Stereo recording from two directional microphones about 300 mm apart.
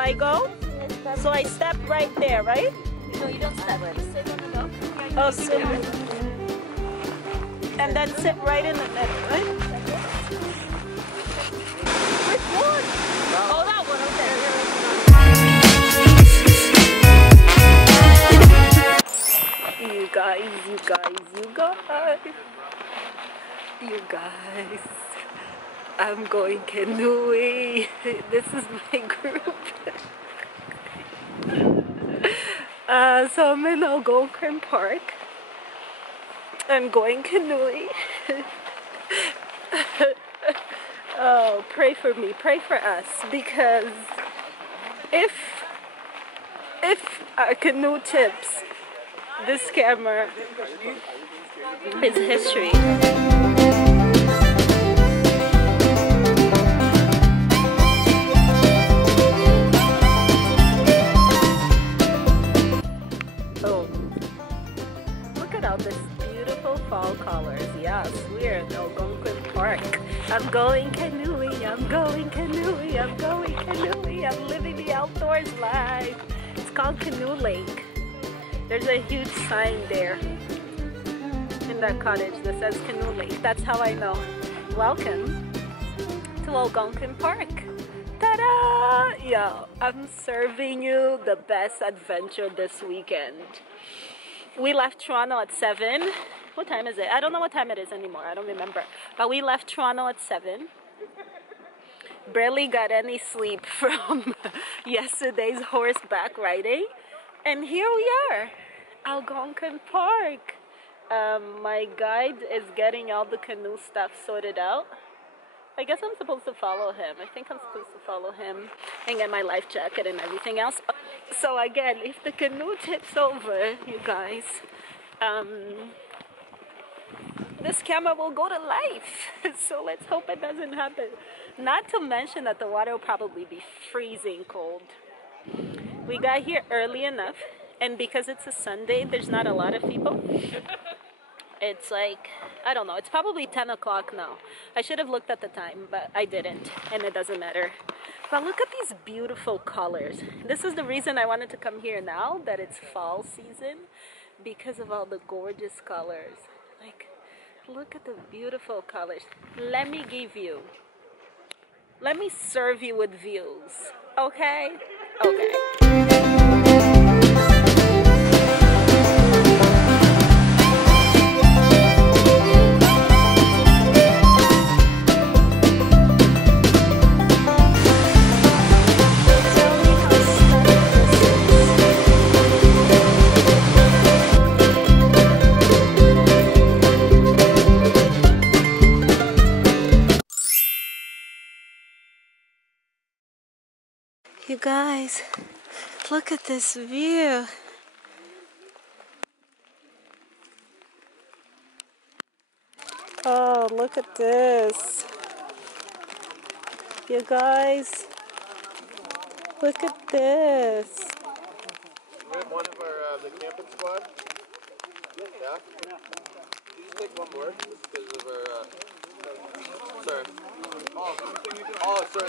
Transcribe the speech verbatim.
I go? So I step right there, right? No, you don't step. Just sit on the dog. Oh, sit. And then sit right in the middle, right? Which one? Oh, that one. Okay. You guys, you guys, you guys. You guys. I'm going canoeing. This is my group. uh, so I'm in Algonquin Park. I'm going canoeing. Oh, pray for me, pray for us, because if if a canoe tips, this camera is history. Fall colors, yes, we're in Algonquin Park. I'm going canoeing, I'm going canoeing, I'm going canoeing, I'm living the outdoors life. It's called Canoe Lake. There's a huge sign there in that cottage that says Canoe Lake. That's how I know. Welcome to Algonquin Park. Ta-da! Yo, I'm serving you the best adventure this weekend. We left Toronto at seven. What time is it? I don't know what time it is anymore. I don't remember. But we left Toronto at seven. Barely got any sleep from yesterday's horseback riding. And here we are, Algonquin Park. Um, my guide is getting all the canoe stuff sorted out. I guess I'm supposed to follow him. I think I'm supposed to follow him and get my life jacket and everything else. So again, if the canoe tips over, you guys, um, this camera will go to life. So let's hope it doesn't happen. Not to mention that the water will probably be freezing cold. We got here early enough, and because it's a Sunday, there's not a lot of people. It's like, I don't know, it's probably ten o'clock now. I should have looked at the time, but I didn't, and it doesn't matter. But look at these beautiful colors. This is the reason I wanted to come here now, that it's fall season, because of all the gorgeous colors. Like, look at the beautiful colors. Let me give you, let me serve you with views, okay? Okay. You guys, look at this view. Oh, look at this. You guys, look at this. We have one of our, uh, the camping squad. Yeah? Can you just take one more? Because of our, uh, sorry. Oh, oh, sorry.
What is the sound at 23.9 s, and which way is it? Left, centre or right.
Speech, centre.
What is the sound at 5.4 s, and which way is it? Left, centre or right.
Speech, centre.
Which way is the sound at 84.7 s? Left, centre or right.
Centre.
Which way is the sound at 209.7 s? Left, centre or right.
Centre.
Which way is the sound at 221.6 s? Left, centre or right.
Centre.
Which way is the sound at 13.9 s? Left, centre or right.
Centre.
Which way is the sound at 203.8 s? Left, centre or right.
Centre.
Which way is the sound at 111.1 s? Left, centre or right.
Centre.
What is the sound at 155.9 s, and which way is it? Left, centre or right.
Speech, centre.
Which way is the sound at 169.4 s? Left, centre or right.
Centre.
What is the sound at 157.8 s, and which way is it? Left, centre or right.
Speech, centre.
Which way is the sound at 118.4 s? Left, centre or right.
Centre.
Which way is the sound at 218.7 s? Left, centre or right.
Centre.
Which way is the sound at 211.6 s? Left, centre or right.
Centre.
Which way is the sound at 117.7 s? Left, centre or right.
Centre.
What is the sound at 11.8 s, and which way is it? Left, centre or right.
Waterfall, centre.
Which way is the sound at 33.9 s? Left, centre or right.
Right.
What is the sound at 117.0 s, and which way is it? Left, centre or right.
A woman's voice, centre.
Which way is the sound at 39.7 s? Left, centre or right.
Centre.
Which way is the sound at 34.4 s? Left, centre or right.
Centre.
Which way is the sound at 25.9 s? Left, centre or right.
Centre.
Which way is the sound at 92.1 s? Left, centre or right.
Centre.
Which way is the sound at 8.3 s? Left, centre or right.
Centre.